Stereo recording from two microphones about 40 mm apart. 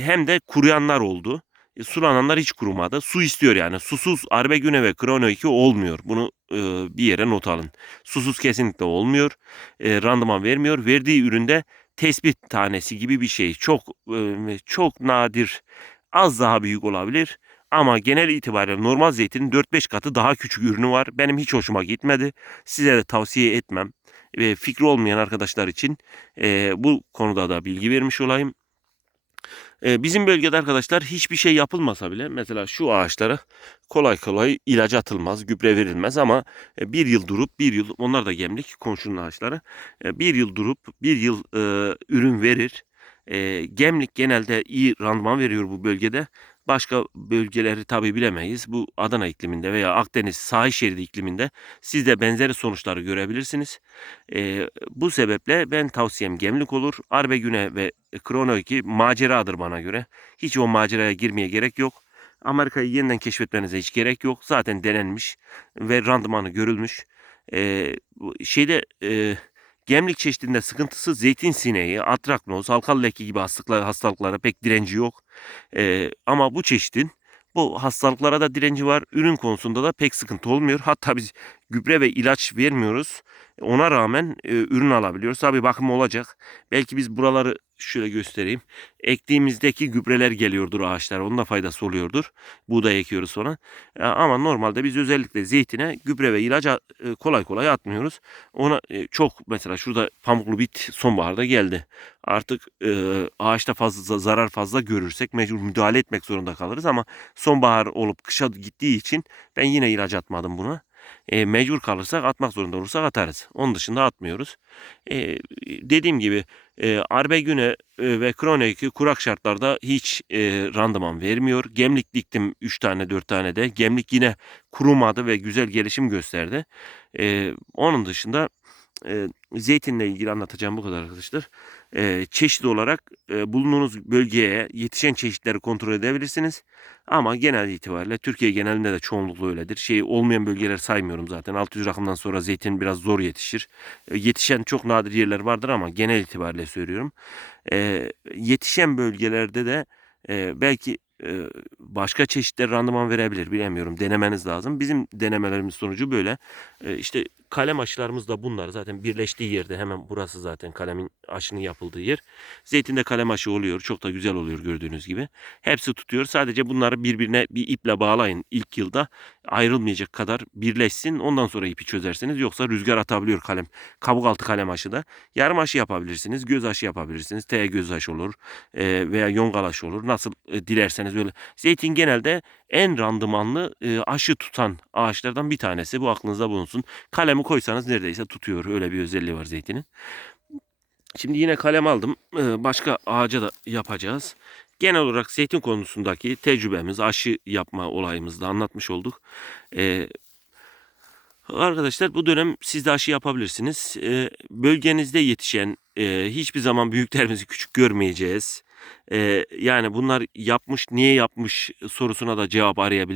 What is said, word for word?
hem de kuruyanlar oldu. E, sulananlar hiç kurumadı. Su istiyor yani. Susuz Arbegüne ve Krono iki olmuyor. Bunu e, bir yere not alın. Susuz kesinlikle olmuyor. E, randıman vermiyor. Verdiği üründe tespit tanesi gibi bir şey. Çok e, çok nadir. Az daha büyük olabilir. Ama genel itibariyle normal zeytinin dört beş katı daha küçük ürünü var. Benim hiç hoşuma gitmedi. Size de tavsiye etmem. E, fikri olmayan arkadaşlar için e, bu konuda da bilgi vermiş olayım. E, bizim bölgede arkadaşlar hiçbir şey yapılmasa bile mesela şu ağaçlara kolay kolay ilaç atılmaz, gübre verilmez ama e, bir yıl durup bir yıl, onlar da gemlik komşunun ağaçları, e, bir yıl durup bir yıl e, ürün verir. E, gemlik genelde iyi randıman veriyor bu bölgede. Başka bölgeleri tabi bilemeyiz. Bu Adana ikliminde veya Akdeniz sahil şeridi ikliminde siz de benzeri sonuçları görebilirsiniz. Ee, bu sebeple ben tavsiyem gemlik olur. Arbegüne ve Krono iki maceradır bana göre. Hiç o maceraya girmeye gerek yok. Amerika'yı yeniden keşfetmenize hiç gerek yok. Zaten denenmiş ve randımanı görülmüş. Ee, şeyde... E, Gemlik çeşidinde sıkıntısı zeytin sineği, antraknoz, halkalı leke gibi hastalıklara, hastalıklara pek direnci yok. Ee, ama bu çeşidin bu hastalıklara da direnci var. Ürün konusunda da pek sıkıntı olmuyor. Hatta biz gübre ve ilaç vermiyoruz. Ona rağmen e, ürün alabiliyoruz. Tabii bakım olacak. Belki biz buraları şöyle göstereyim. Ektiğimizdeki gübreler geliyordur ağaçlara. Onun da faydası oluyordur. Buğday ekiyoruz sonra. E, ama normalde biz özellikle zeytine gübre ve ilaç e, kolay kolay atmıyoruz. Ona e, çok mesela şurada pamuklu bit sonbaharda geldi. Artık e, ağaçta fazla zarar fazla görürsek mecbur müdahale etmek zorunda kalırız ama sonbahar olup kışa gittiği için ben yine ilaç atmadım buna. E, mecbur kalırsak atmak zorunda olursak atarız. Onun dışında atmıyoruz. E, dediğim gibi e, Arbegüne e, ve Krono iki kurak şartlarda hiç e, randıman vermiyor. Gemlik diktim üç tane dört tane de. Gemlik yine kurumadı ve güzel gelişim gösterdi. E, onun dışında e, zeytinle ilgili anlatacağım bu kadar arkadaşlar. E, çeşit olarak e, bulunduğunuz bölgeye yetişen çeşitleri kontrol edebilirsiniz. Ama genel itibariyle Türkiye genelinde de çoğunlukla öyledir. Şey olmayan bölgeler saymıyorum zaten. altı yüz rakımdan sonra zeytin biraz zor yetişir. E, yetişen çok nadir yerler vardır ama genel itibariyle söylüyorum. E, yetişen bölgelerde de e, belki e, başka çeşitler randıman verebilir. Bilemiyorum. Denemeniz lazım. Bizim denemelerimiz sonucu böyle. E, işte kalem aşılarımız da bunlar. Zaten birleştiği yerde hemen burası zaten kalemin aşının yapıldığı yer. Zeytinde kalem aşı oluyor. Çok da güzel oluyor gördüğünüz gibi. Hepsi tutuyor. Sadece bunları birbirine bir iple bağlayın. İlk yılda ayrılmayacak kadar birleşsin. Ondan sonra ipi çözersiniz. Yoksa rüzgar atabiliyor kalem. Kabuk altı kalem aşı da. Yarım aşı yapabilirsiniz. Göz aşı yapabilirsiniz. T göz aşı olur. E, veya yongal aşı olur. Nasıl e, dilerseniz öyle. Zeytin genelde en randımanlı e, aşı tutan ağaçlardan bir tanesi. Bu aklınızda bulunsun. Kalemi koysanız neredeyse tutuyor. Öyle bir özelliği var zeytinin. Şimdi yine kalem aldım. E, başka ağaca da yapacağız. Genel olarak zeytin konusundaki tecrübemiz, aşı yapma olayımızda anlatmış olduk. E, arkadaşlar bu dönem siz de aşı yapabilirsiniz. E, bölgenizde yetişen e, hiçbir zaman büyüklerimizi küçük görmeyeceğiz. E, yani bunlar yapmış, niye yapmış sorusuna da cevap arayabilirsiniz.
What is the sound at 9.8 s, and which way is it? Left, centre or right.
Speech, left.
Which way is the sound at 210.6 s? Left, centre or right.
Left.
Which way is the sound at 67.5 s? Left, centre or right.
Left.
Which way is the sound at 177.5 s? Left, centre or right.
Left.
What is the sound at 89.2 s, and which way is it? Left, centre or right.
Speech, left.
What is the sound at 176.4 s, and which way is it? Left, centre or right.
Speech, left.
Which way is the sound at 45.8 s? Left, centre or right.
Left.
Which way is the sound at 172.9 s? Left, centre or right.
Left.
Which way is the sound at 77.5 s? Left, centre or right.
Left.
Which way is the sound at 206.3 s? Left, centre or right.
Left.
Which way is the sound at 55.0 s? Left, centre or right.
Left.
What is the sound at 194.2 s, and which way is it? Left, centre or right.
Speech, centre.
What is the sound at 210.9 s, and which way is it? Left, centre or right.
Speech, left.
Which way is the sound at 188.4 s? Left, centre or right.
Left.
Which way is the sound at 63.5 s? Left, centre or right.
Left.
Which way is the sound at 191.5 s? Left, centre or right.
Right.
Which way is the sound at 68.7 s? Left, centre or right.
Left.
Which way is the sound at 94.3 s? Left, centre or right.
Left.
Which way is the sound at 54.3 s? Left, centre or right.
Left.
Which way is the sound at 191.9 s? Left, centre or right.
Centre.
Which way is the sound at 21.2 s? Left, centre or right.
Left.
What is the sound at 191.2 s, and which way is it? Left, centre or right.
Speech, right.